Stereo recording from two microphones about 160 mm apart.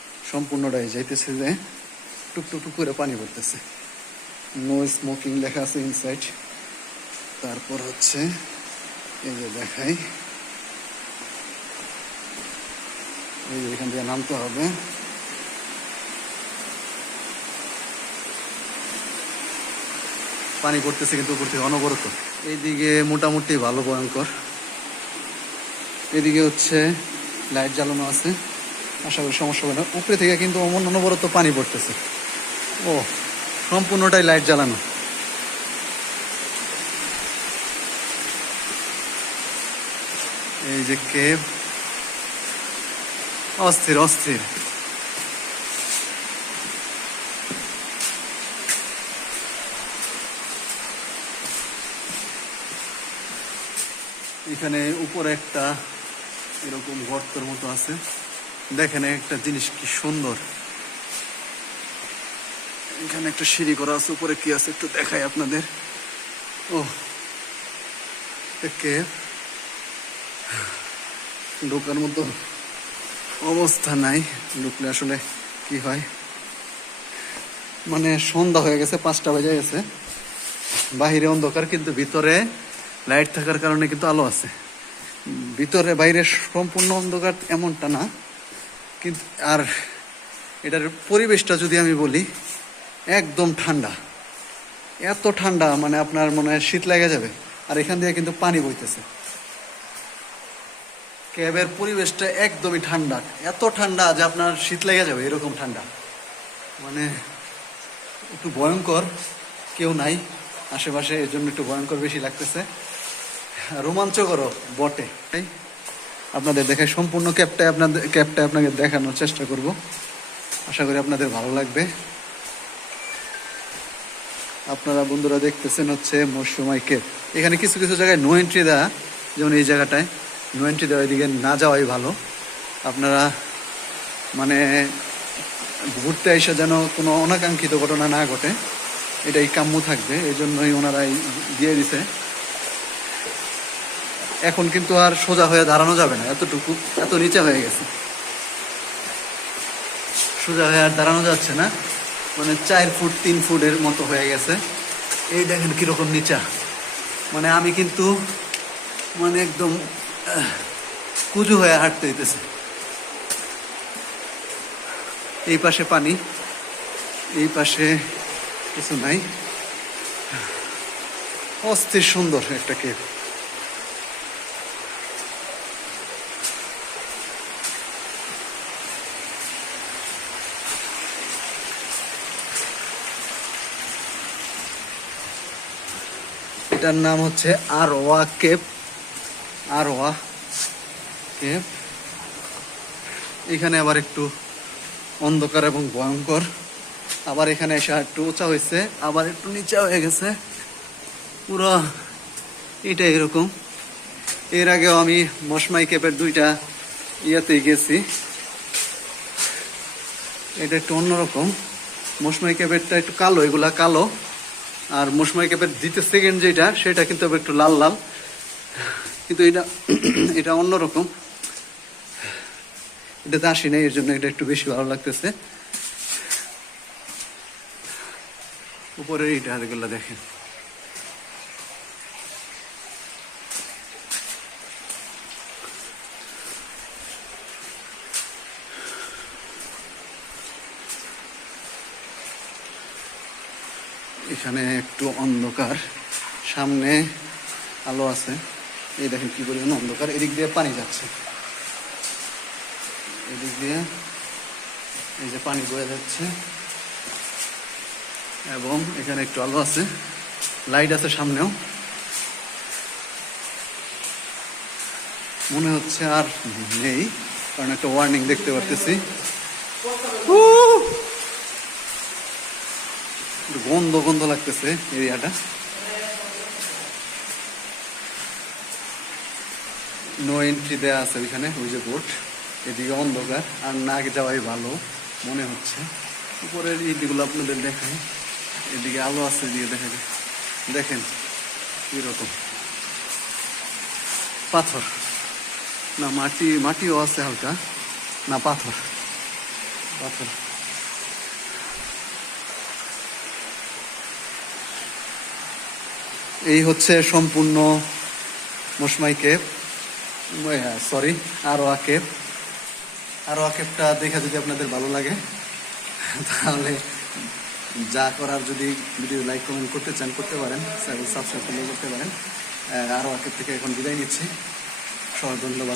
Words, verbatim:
সম্পূর্ণটাই যাইতেছে যে টুকটুক টুক করে পানি পড়তেছে। নো স্মোকিং লেখা আছে ইনসাইড। তারপর হচ্ছে এই যে দেখাই, এই যে এখান থেকে নামতে হবে। পানি পড়তেছে কিন্তু উপর থেকে অনবরত। এইদিকে মোটামুটি ভালো ভয়ঙ্কর। এদিকে হচ্ছে লাইট জ্বালানো আছে, আশা করি সমস্যা হবে না। উপরে থেকে কিন্তু অনবরত পানি পড়তেছে। ও সম্পূর্ণটাই লাইট জ্বালানো। এই যে কেভ, অস্থির অস্থির। এখানে উপরে একটা এরকম গর্তের মতো আছে। দেখেন একটা জিনিস কি সুন্দর। এখানে একটা সিঁড়ি করা আছে, উপরে কি আছে একটু দেখাই আপনাদের। ও কেভ, ঢোকার মতো অবস্থা নাই। ঢুকলে আসলে কি হয়, মানে সন্ধ্যা হয়ে গেছে, পাঁচটা বাজে গেছে। বাহিরে অন্ধকার, কিন্তু ভিতরে লাইট থাকার কারণে কিন্তু আলো আছে। ভিতরে বাইরে সম্পূর্ণ অন্ধকার এমনটা না, কিন্তু আর এটার পরিবেশটা যদি আমি বলি, একদম ঠান্ডা, এত ঠান্ডা মানে আপনার মনে হয় শীত লেগে যাবে। আর এখান থেকে কিন্তু পানি বইতেছে। ক্যাবের পরিবেশটা একদমই ঠান্ডা, এত ঠান্ডা যে আপনার শীত লেগে যাবে এরকম ঠান্ডা। মানে একটু ভয়ঙ্কর, কেউ নাই আশেপাশে, এর জন্য একটু ভয়ঙ্কর বেশি লাগতেছে। রোমাঞ্চকরও বটে। আপনাদের দেখায় সম্পূর্ণ ক্যাবটাই আপনাদের ক্যাবটাই আপনাকে দেখানোর চেষ্টা করব। আশা করি আপনাদের ভালো লাগবে। আপনারা বন্ধুরা দেখতেছেন হচ্ছে মৌসুমাই কেব। এখানে কিছু কিছু জায়গায় নো এন্ট্রি দেওয়া, যেমন এই জায়গাটায় নো এন্ট্রি দেওয়া, এদিকে না যাওয়াই ভালো। আপনারা মানে ঘুরতে এসে যেন কোনো অনাকাঙ্ক্ষিত ঘটনা না ঘটে, এটাই কাম্য থাকবে। এই জন্যই ওনারাই দিয়ে দিছে। এখন কিন্তু আর সোজা হয়ে দাঁড়ানো যাবে না, এতটুকু এত নিচে হয়ে গেছে, সোজা হয়ে আর দাঁড়ানো যাচ্ছে না। মানে চার ফুট তিন ফুটের মতো হয়ে গেছে। এই দেখেন কিরকম নিচা। মানে আমি কিন্তু মানে একদম কুজু হয়ে হাঁটতে হইতেছে। এই পাশে পানি, এই পাশে কিছু নাই। অস্থির সুন্দর একটা কেভ। এটার নাম হচ্ছে আরওয়া কেভ, আরওয়া কেভ। এখানে আবার একটু অন্ধকার এবং ভয়ঙ্কর, আবার এখানে এসে একটু উঁচা হয়েছে, আবার একটু নিচা হয়ে গেছে, পুরো এটা এরকম। এর আগেও আমি মশমাই কেভের দুইটা ইয়াতেই গেছি, এটা একটু অন্যরকম। মশমাই কেভেরটা একটু কালো, এগুলা কালো, আর মশমাই কেভের দ্বিতীয় সেকেন্ড যেটা সেটা কিন্তু একটু লাল লাল, কিন্তু এটা এটা অন্যরকম। এটাতে আসি না, এর জন্য এটা একটু বেশি ভালো লাগতেছে। উপরে এইটা এগুলো দেখেন, এখানে একটু অন্ধকার, সামনে আলো আছে, এই দেখেন কি পরিমাণ অন্ধকার। এদিক দিয়ে পানি যাচ্ছে, এদিক দিয়ে এই যে পানি বয়ে যাচ্ছে, এবং এখানে একটু আলো আছে, লাইট আছে সামনেও। মনে হচ্ছে আর নেই, কারণ একটা ওয়ার্নিং দেখতে পারতেছি। গন্ধ গন্ধ লাগতেছে এরিয়াটা। নো এন্ট্রি দেয়া আছে ওইখানে, ওই যে বোট। এদিকে অন্ধকার, আর না যাওয়াই ভালো মনে হচ্ছে। উপরের ইদিগুলো আপনাদের দেখায়, এদিকে আলো আছে, এদিকে দেখা যায়, দেখেন কিরকম পাথর না মাটি, মাটিও আছে হালকা, না পাথর পাথর। এই হচ্ছে সম্পূর্ণ মশমাই cave, sorry Arwa cave. Arwa কেভটা দেখা যদি আপনাদের ভালো লাগে তাহলে যা করার, যদি ভিডিও লাইক কমেন্ট করতে চান করতে পারেন, সাবস্ক্রাইব করতে পারেন। আরওয়া কেভ থেকে এখন বিদায় নিচ্ছি, সবাই ধন্যবাদ।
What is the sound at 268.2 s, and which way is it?
Speech, centre (ahead or behind).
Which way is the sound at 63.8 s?
10° left (ahead or behind).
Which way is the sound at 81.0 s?
Centre (ahead or behind).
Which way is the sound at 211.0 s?
5° left (ahead or behind).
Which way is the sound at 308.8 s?
10° left (ahead or behind).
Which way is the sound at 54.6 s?
15° left (ahead or behind).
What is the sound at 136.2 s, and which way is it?
Speech, centre (ahead or behind).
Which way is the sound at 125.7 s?
5° right (ahead or behind).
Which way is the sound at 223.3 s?
Centre (ahead or behind).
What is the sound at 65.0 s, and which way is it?
Speech, 10° right (ahead or behind).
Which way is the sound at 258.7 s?
5° left (ahead or behind).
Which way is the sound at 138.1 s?
Centre (ahead or behind).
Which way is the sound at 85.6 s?
Centre (ahead or behind).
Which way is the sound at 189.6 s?
5° right (ahead or behind).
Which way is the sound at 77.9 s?
5° left (ahead or behind).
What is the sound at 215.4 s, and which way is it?
A man's voice, centre (ahead or behind).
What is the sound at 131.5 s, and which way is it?
Speech, centre (ahead or behind).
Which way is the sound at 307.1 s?
20° left (ahead or behind).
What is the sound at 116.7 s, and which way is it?
Speech, 10° left (ahead or behind).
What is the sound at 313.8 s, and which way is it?
Speech, centre (ahead or behind).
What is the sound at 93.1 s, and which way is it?
A man's voice, centre (ahead or behind).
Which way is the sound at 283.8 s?
15° left (ahead or behind).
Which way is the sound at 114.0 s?
Centre (ahead or behind).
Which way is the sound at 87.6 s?
5° left (ahead or behind).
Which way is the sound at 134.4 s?
5° right (ahead or behind).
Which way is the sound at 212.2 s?
10° right (ahead or behind).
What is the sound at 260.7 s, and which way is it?
Speech, 10° left (ahead or behind).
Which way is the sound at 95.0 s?
Centre (ahead or behind).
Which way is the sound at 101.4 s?
5° right (ahead or behind).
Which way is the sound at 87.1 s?
10° right (ahead or behind).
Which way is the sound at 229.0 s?
Centre (ahead or behind).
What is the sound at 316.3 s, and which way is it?
Speech, centre (ahead or behind).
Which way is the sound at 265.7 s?
Centre (ahead or behind).